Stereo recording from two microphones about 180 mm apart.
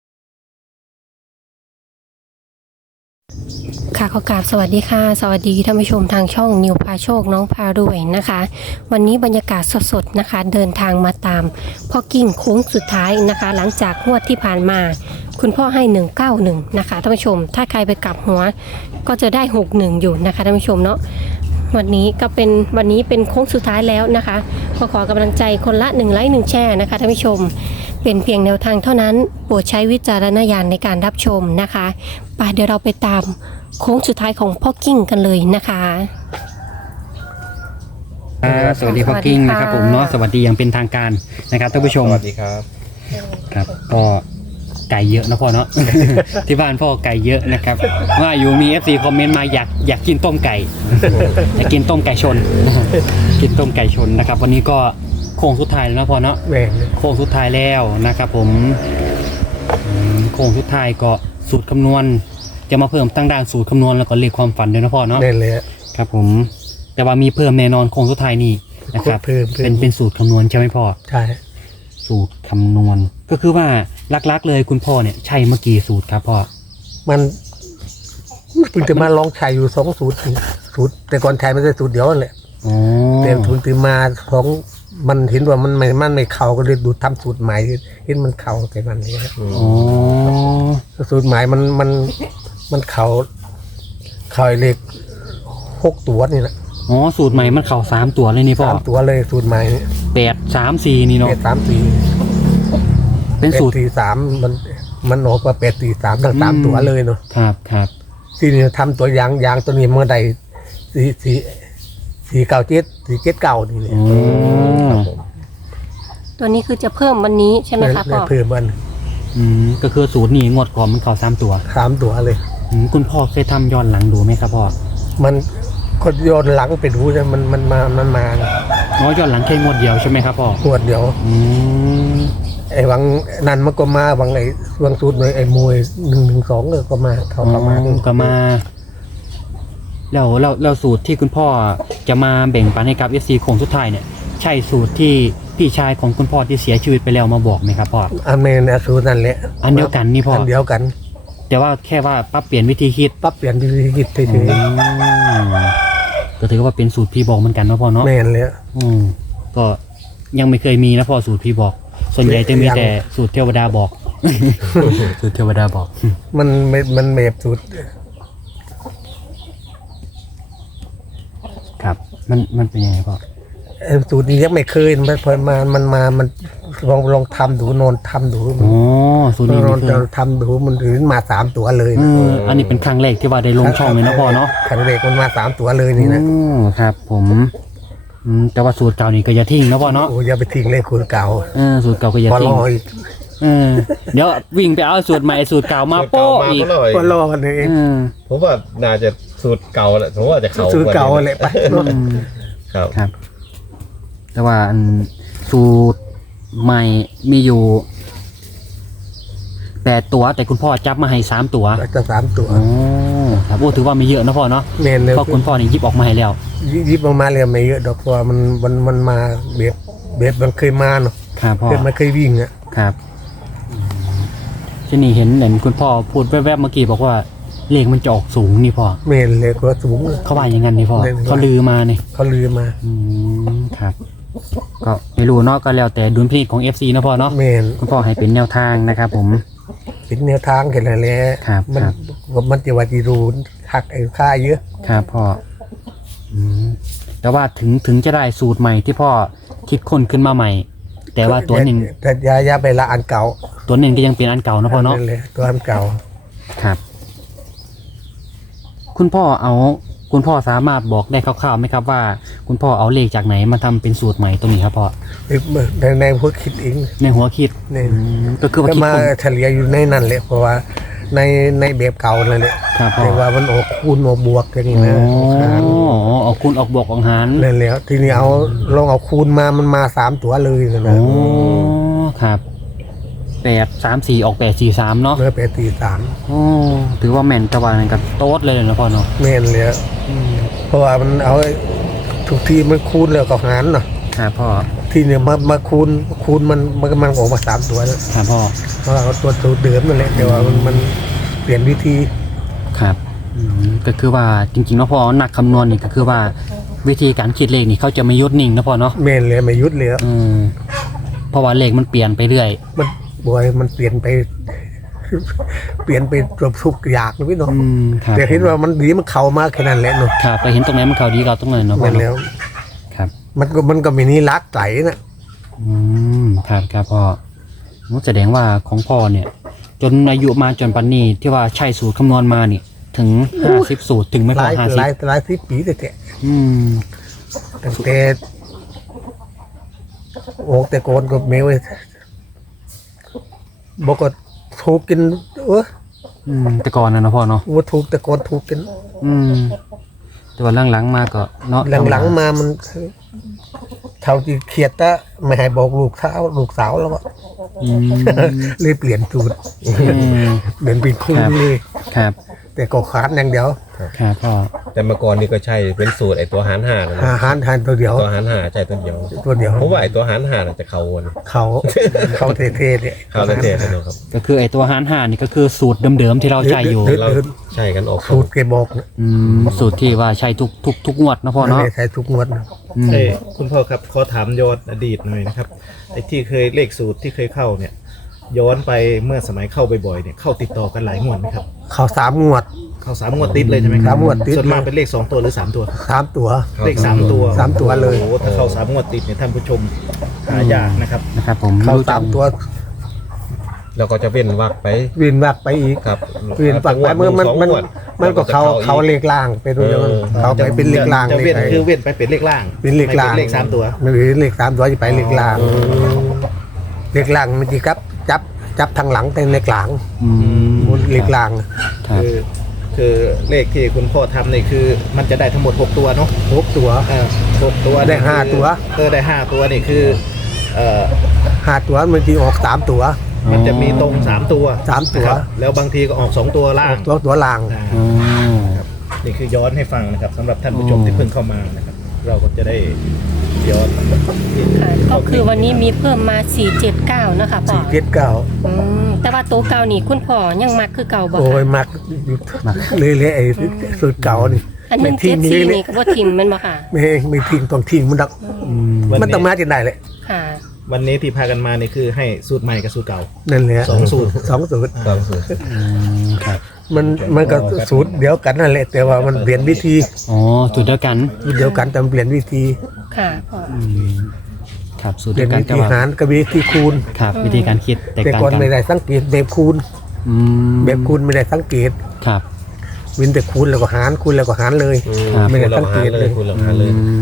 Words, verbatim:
ค่ะขอกราบสวัสดีค่ะสวัสดีท่านผู้ชมทางช่องนิวพาโชคน้องพารวยนะคะวันนี้บรรยากาศสดๆนะคะเดินทางมาตามพ่อกิ้งโค้งสุดท้ายนะคะหลังจากงวดที่ผ่านมาคุณพ่อให้หนึ่งเก้าหนึ่งนะคะท่านผู้ชมถ้าใครไปกลับหัวก็จะได้หกหนึ่งอยู่นะคะท่านผู้ชมเนาะวันนี้ก็เป็นวันนี้เป็นโค้งสุดท้ายแล้วนะคะขอขอกำลังใจคนละหนึ่งไลค์หนึ่งแชร์นะคะท่านผู้ชมเป็นเพียงแนวทางเท่านั้นโปรดใช้วิจารณญาณในการรับชมนะคะไปเดี๋ยวเราไปตามโค้งสุดท้ายของพ่อกิ้งกันเลยนะคะสวัสดีพ่อกิ้งนะครับผมเนาะสวัสดีอย่างเป็นทางการนะครับท่านผู้ชมสวัสดีครับครับก็ไก่เยอะนะพ่อเนาะ ที่บ้านพ่อไก่เยอะนะครับว่าอยู่มี เอฟ ซี คอมเมนต์มาอยากอยากกินต้มไก่ อยากกินต้มไก่ชน กินต้มไก่ชนนะครับวันนี้ก็โค้งสุดท้ายแล้วนะพ่อเนาะโค้งสุดท้ายแล้วนะครับผมโค้งสุดท้ายก็สูตรคำนวณจะมาเพิ่มตั้งด่านสูตรคำนวณแล้วก็เลขความฝันด้วยนะพ่อเนาะได้เลยครับผมแต่ว่ามีเพิ่มแน่นอนโค้งสุดท้ายนี่นะครับเป็นเป็นสูตรคำนวณใช่ไหมพ่อใช่สูตรคำนวณก็คือว่าลักๆเลยคุณพ่อเนี่ยใช่เมื่อกี้สูตรครับพ่อมันเพิ่งจะมาลองใช้อยู่สองสูตรสูตรแต่ก่อนใช้ไม่ได้สูตรเดียวนั่นแหละแต่เพิ่งจะมาสองมันเห็นว่ามันไม่มันไม่เข่าก็เลยดูทำสูตรใหม่เห็นมันเข่าแต่มันนี้อ๋อสูตรใหม่มันมันมันเข่าเข่าเล็กหกตัวนี่แหละอ๋อสูตรใหม่มันเข่าสามตัวเลยนี่พ่อสามตัวเลยสูตรใหม่แปดสามสี่นี่เนาะแปดสามสี่เป็นสูตรสี่สามมันมันออกมาแปดสี่สามทั้งสามตัวเลยเนาะครับครับที่นี่ทำตัวยางยางตัวนี้เมื่อใดสี่สี่สี่เก้าเจ็ดสี่เจ็ดเก้านี่เลยตัวนี้คือจะเพิ่มวันนี้ใช่ไหมครับพ่อเพิ่มมันอืมก็คือสูตรนี้งวดก่อนมันเข่าสามตัวสามตัวเลยคุณพ่อเคยทำย้อนหลังดูไหมครับพ่อมันคนย้อนหลังไปดูเนี่ยมันมันมามันมาอ๋อย้อนหลังแค่งวดเดียวใช่ไหมครับพ่องวดเดียวอืมไอ้วังนั่นมันก็มาวังไอ้วังสูตรเลยไอ้มวยหนึ่งหนึ่งสองก็มาเขาเข้ามาก็มาแล้วแล้วแล้วสูตรที่คุณพ่อจะมาแบ่งปันให้กับ เอฟ ซี โค้งสุดท้ายเนี่ยใช่สูตรที่พี่ชายของคุณพ่อที่เสียชีวิตไปแล้วมาบอกไหมครับพ่ออันนี้นะสูตรนั่นแหละอันเดียวกันนี่พ่ออันเดียวกันแต่ว่าแค่ว่าปรับเปลี่ยนวิธีคิดปรับเปลี่ยนวิธีคิดเฉยๆก็ถือว่าเป็นสูตรพี่บอกเหมือนกันนะพ่อเนาะแม่นเลยอืมก็ยังไม่เคยมีนะพ่อสูตรพี่บอกส่วนใหญ่จะมีแต่สูตรเทวดาบอกสูตรเทวดาบอกมันไม่มันแบบสูตรครับมันมันเป็นยังไงพ่อสูตรนี้ยังไม่เคยมันพอมามันมามันลองลองทำดูนอนทำดูอ๋อสูตรนี้นอนทำดูมันถึงมาสามตัวเลยอันนี้เป็นครั้งแรกที่ว่าได้ลงช่องเลยนะพ่อเนาะครั้งแรกมันมาสามตัวเลยนี่นะครับผมแต่ว่าสูตรเก่านี่ก็อย่าทิ้งนะพ่อเนาะโอ้อย่าไปทิ้งเลยสูตรเก่าเออสูตรเก่าก็อย่าทิ้งเออเดี๋ยววิ่งไปเอาสูตรใหม่สูตรเก่ามาโป้อีกก็รอกันเองผมว่าน่าจะสูตรเก่าแหละผมว่าจะเขาสูตรเก่าแหละไปครับครับแต่ว่าสูตรใหม่มีอยู่แปดตัวแต่คุณพ่อจับมาให้สามตัวจะสามตัวอ๋อครับโอ้ถือว่าไม่เยอะนะพ่อเนาะเพราะคุณพ่อนี่ยิบออกมาให้แล้วยิบออกมาเลยไม่เยอะดอกเพราะมันมันมันมาเบ็ดเบ็ดมันเคยมาเนาะครับพ่อมันเคยวิ่งอ่ะครับที่นี่เห็นเห็นคุณพ่อพูดแวบๆเมื่อกี้บอกว่าเลขมันจะออกสูงนี่พ่อเมนเลขก็สูงเขาว่าอย่างนั้นนี่พ่อเขาลือมาเนี่ยเขาลือมาอืมครับก็ไม่รู้เนาะก็แล้วแต่ดุลพินิจของ เอฟ ซี นะพ่อเนาะเมนคุณพ่อให้เป็นแนวทางนะครับผมเป็นแนวทางแค่นั้นแหละครับมันมันจะว่าที่รู้หักไอ้ค่าเยอะครับพ่ออืมแต่ว่าถึงถึงจะได้สูตรใหม่ที่พ่อคิดค้นขึ้นมาใหม่แต่ว่าตัวหนึ่งแต่ยายาไปละอันเก่าตัวหนึ่งก็ยังเป็นอันเก่านะพ่อเนาะตัวอันเก่าครับ คุณพ่อเอาคุณพ่อสามารถบอกได้คร่าวๆไหมครับว่าคุณพ่อเอาเลขจากไหนมาทำเป็นสูตรใหม่ตรงนี้ครับพ่อในในหัวคิดเองในหัวคิดก็คือว่ามาเฉลี่ยอยู่ในนั่นแหละเพราะว่าในในแบบเก่านั่นแหละแต่ว่ามันออกคูณออกบวกอย่างนี้นะอ๋อออกคูณออกบวกของหารนั่นแหละทีนี้เอาลองเอาคูณมามันมาสามตัวเลยนะอ๋อครับแปดสามสี่ออกแปดสี่สามเนาะเออแปดสี่สามอ๋อถือว่าแม่นตะวันกับโต๊ดเลยนะพ่อเนาะแม่นเลยเพราะว่ามันเอาทุกทีมันคูณแล้วกับหารเนาะครับพ่อทีเนี่ยมามาคูณคูณมันมันมันออกมาสามตัวแล้วครับพ่อเพราะว่าตัวตัวเดิมนั่นแหละแต่ว่ามันมันเปลี่ยนวิธีครับก็คือว่าจริงๆเนาะพ่อนักคำนวณนี่ก็คือว่าวิธีการคิดเลขนี่เขาจะไม่ยุดนิ่งนะพ่อเนาะแม่นเลยไม่ยุดเลยอืมเพราะว่าเลขมันเปลี่ยนไปเรื่อยมันบ่อยมันเปลี่ยนไปเปลี่ยนไปทุกอย่างเลยพี่น้องแต่เห็นว่ามันดีมันเข่ามากแค่นั้นแหละเนาะครับไปเห็นตรงไหนมันเข่าดีเราตรงไหนเนาะพ่อแล้วครับมันก็มันก็มีนี้รักไหลนะอืมครับครับพ่อแสดงว่าของพ่อเนี่ยจนอายุมาจนปัจจุบันนี้ที่ว่าใช้สูตรคำนวณมานี่ถึงห้าสิบสูตรถึงไม่พอห้าสิบหลายหลายสิบปีแต่แกอืมตั้งแต่โอ้แต่โกนก็ไม่ไว้บอกว่าถูกกินเอออืมแต่ก่อนนะพ่อเนาะว่าถูกแต่ก่อนถูกกินอืมแต่ว่าหลังๆมาก็เนาะหลังๆมามันเท่าที่เครียดแต่ไม่ให้บอกลูกสาวลูกสาวแล้วก็เลยเปลี่ยนสูตรเหมือนเป็นคู่เลยครับแต่ก็ขาดอย่างเดียวครับพ่อแต่เมื่อก่อนนี่ก็ใช่เป็นสูตรไอตัวหารห่านะหารห่าตัวเดียวตัวหารห่าใช่ตัวเดียวตัวเดียวเพราะว่าไอตัวหารห่าจะเขาวนเขาเขาเท่ๆเนี่ยเขาเท่ๆนะครับก็คือไอตัวหารห่านี่ก็คือสูตรเดิมๆที่เราใช้อยู่เราใช่กันออกสูตรเกบอกสูตรที่ว่าใช้ทุกทุกทุกงวดนะพ่อเนาะใช้ทุกงวดเอ้คุณพ่อครับขอถามย้อนอดีตหน่อยนะครับไอที่เคยเลขสูตรที่เคยเข้าเนี่ยย้อนไปเมื่อสมัยเข้าบ่อยๆเนี่ยเข้าติดต่อกันหลายงวดไหมครับเข้าสามงวดเข้าสามงวดติดเลยใช่ไหมครับสามงวดติดส่วนมากเป็นเลขสองตัวหรือสามตัวสามตัวเลขสามตัวสามตัวเลยโอ้ถ้าเข้าสามงวดติดเนี่ยท่านผู้ชมหายากนะครับนะครับผมเข้าสามตัวแล้วก็จะเว้นวักไปเว้นวักไปอีกครับเว้นวักไปเมื่อมันมันมันก็เขาเขาเลขล่างไปด้วยเขาไปเป็นเลขล่างจะเว้นคือเว้นไปเป็นเลขล่างเป็นเลขล่างเลขสามตัวหรือเลขสามตัวจะไปเลขล่างเลขล่างมันจีครับจับจับทางหลังไปในกลางเลขล่างคือคือเลขที่คุณพ่อทำนี่คือมันจะได้ทั้งหมดหกตัวเนาะหกตัวเออหกตัวได้ห้าตัวเออได้ห้าตัวนี่คือเอ่อห้าตัวมันจะออกสามตัวมันจะมีตรงสามตัวสามตัวแล้วบางทีก็ออกสองตัวล่างตัวตัวล่างนี่คือย้อนให้ฟังนะครับสำหรับท่านผู้ชมที่เพิ่งเข้ามานะครับเราก็จะได้ย้อนก็คือวันนี้มีเพิ่มมาสี่เจ็ดเก้านะคะพ่อสี่เจ็ดเก้าแต่ว่าตัวเก่านี่คุณพ่อยังมักคือเก่าบ่โอ้ยมักเลยเลยไอ้สูตรเก่านี่อันนี้เจ็ดสี่นี่ก็บ่ทิ้งมันบ่ค่ะไม่ไม่ทิ้งต้องทิ้งมันดักมันต้องมาจนได้เลยค่ะวันนี้ที่พากันมานี่คือให้สูตรใหม่กับสูตรเก่านั่นแหละสองสูตรสองสูตรสองสูตรครับมันมันก็สูตรเดียวกันนั่นแหละแต่ว่ามันเปลี่ยนวิธีอ๋อสูตรเดียวกันสูตรเดียวกันแต่เปลี่ยนวิธีค่ะพ่อครับสูตรเดียวกันกับวิธีหารกับวิธีคูณครับวิธีการคิดแต่ก่อนไม่ได้สังเกตแบบคูณแบบคูณไม่ได้สังเกตครับวินแต่คูณแล้วก็หารคูณแล้วก็หารเลยไม่ได้สังเกตเลยคูณแล้วหารเลย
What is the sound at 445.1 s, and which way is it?
Speech, 40° right (ahead or behind).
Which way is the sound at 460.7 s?
60° left (ahead or behind).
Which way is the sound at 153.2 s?
5° left (ahead or behind).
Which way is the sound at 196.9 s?
Centre (ahead or behind).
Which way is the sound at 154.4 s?
45° left (ahead or behind).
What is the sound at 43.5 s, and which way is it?
Speech, 55° left (ahead or behind).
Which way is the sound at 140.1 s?
40° left (ahead or behind).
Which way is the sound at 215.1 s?
30° left (ahead or behind).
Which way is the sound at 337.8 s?
5° right (ahead or behind).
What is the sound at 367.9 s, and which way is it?
Speech, 65° left (ahead or behind).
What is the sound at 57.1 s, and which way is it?
Speech, 45° left (ahead or behind).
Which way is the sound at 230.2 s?
40° left (ahead or behind).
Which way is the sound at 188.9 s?
30° left (ahead or behind).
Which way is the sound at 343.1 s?
40° left (ahead or behind).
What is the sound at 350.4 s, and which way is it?
Speech, 20° left (ahead or behind).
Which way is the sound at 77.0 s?
Centre (ahead or behind).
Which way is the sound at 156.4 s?
30° left (ahead or behind).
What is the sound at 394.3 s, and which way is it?
Speech, 55° left (ahead or behind).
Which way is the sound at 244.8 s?
25° left (ahead or behind).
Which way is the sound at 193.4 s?
40° left (ahead or behind).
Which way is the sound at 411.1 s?
65° left (ahead or behind).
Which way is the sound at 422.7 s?
60° left (ahead or behind).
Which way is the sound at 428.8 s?
60° left (ahead or behind).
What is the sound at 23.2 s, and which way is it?
A woman's voice, 50° right (ahead or behind).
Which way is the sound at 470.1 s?
35° left (ahead or behind).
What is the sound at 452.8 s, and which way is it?
Speech, centre (ahead or behind).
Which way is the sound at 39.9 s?
40° left (ahead or behind).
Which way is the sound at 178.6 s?
30° left (ahead or behind).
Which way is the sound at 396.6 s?
60° left (ahead or behind).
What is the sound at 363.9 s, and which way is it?
Speech, 40° left (ahead or behind).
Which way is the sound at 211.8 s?
5° right (ahead or behind).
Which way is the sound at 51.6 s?
35° left (ahead or behind).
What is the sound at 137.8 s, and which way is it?
Speech, 40° left (ahead or behind).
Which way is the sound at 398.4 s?
65° left (ahead or behind).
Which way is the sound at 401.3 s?
20° left (ahead or behind).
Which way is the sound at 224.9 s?
30° left (ahead or behind).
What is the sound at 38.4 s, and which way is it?
A man's voice, 55° left (ahead or behind).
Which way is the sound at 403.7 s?
70° left (ahead or behind).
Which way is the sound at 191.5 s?
25° left (ahead or behind).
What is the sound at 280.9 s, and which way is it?
Speech, 35° left (ahead or behind).